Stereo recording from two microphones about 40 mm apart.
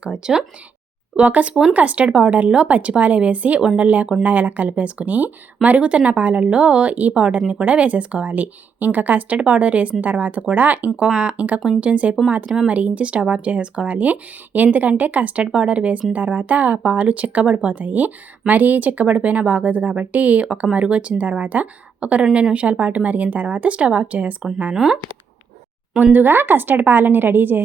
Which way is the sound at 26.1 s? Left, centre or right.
Right.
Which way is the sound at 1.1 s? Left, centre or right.
Right.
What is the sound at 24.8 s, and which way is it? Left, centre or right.
Speech, centre.